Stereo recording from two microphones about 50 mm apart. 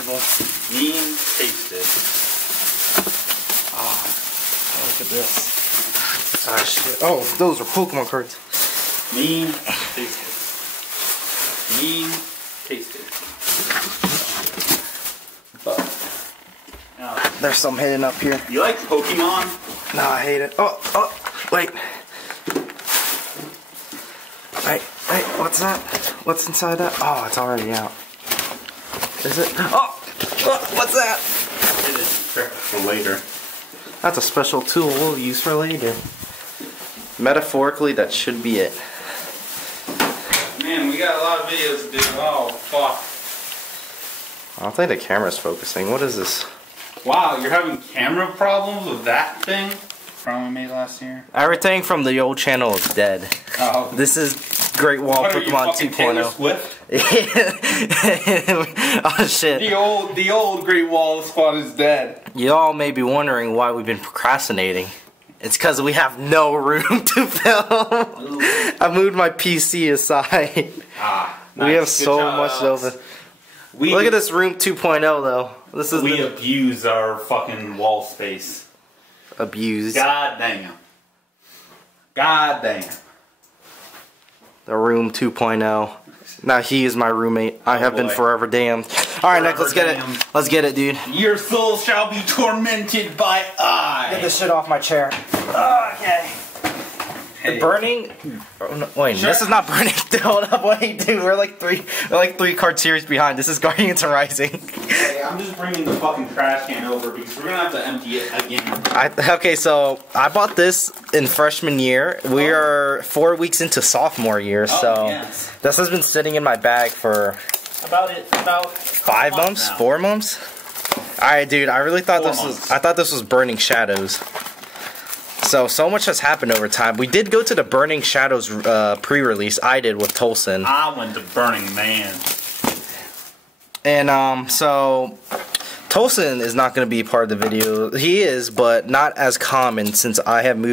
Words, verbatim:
Being tasted. Ah, oh, look at this. Ah, shit. Oh, those are Pokemon cards. Mean tasted. Mean tasted. But now, there's some hidden up here. You like Pokemon? No, I hate it. Oh, oh, wait. Wait, wait, what's that? What's inside that? Oh, it's already out. Is it? Oh, oh what's that? It is for later. That's a special tool we'll use for later. Metaphorically, that should be it. Man, we got a lot of videos to do. Oh, fuck. I don't think the camera's focusing. What is this? Wow, you're having camera problems with that thing? From we made last year? Everything from the old channel is dead. Oh. This is Great Wall what Pokemon two point oh. Oh shit. The old the old Great Wall squad is dead. Y'all may be wondering why we've been procrastinating. It's because we have no room to film. I moved my P C aside. Ah, nice. We have Good so job, much over. We Look at this room two point oh though. This is We the, abuse our fucking wall space. Abuse. God damn. God damn. The room two point oh. Now he is my roommate. I oh have boy. been forever damned. Alright, Nick, let's get damned. it. Let's get it, dude. Your soul shall be tormented by I. Get this shit off my chair. Oh, okay. Hey. Burning? Oh, no, wait, sure. This is not burning. Hold up, wait, dude. We're like three, we're like three card series behind. This is Guardians Rising. Hey, I'm just bringing the fucking trash can over because we're gonna have to empty it again. I, okay, so I bought this in freshman year. We oh. are four weeks into sophomore year, oh, so yes. This has been sitting in my bag for about it about five months, months four months. All right, dude. I really thought four this months. was. I thought this was Burning Shadows. So, so much has happened over time. We did go to the Burning Shadows uh, pre-release. I did with Tolson. I went to Burning Man. And, um, so, Tolson is not going to be part of the video. He is, but not as common since I have moved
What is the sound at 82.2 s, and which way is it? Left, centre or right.
A man's voice, left.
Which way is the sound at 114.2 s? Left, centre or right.
Centre.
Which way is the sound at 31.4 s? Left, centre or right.
Centre.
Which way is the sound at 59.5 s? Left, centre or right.
Centre.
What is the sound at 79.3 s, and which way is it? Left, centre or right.
Speech, centre.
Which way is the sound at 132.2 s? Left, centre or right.
Centre.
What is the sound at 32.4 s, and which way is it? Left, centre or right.
Speech, left.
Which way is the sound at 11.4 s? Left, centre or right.
Left.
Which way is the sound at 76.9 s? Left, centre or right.
Left.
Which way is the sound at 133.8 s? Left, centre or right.
Centre.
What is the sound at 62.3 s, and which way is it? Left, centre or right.
Speech, centre.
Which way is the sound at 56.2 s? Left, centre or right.
Left.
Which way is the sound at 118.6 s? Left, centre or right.
Centre.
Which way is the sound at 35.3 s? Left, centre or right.
Left.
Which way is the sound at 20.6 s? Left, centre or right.
Left.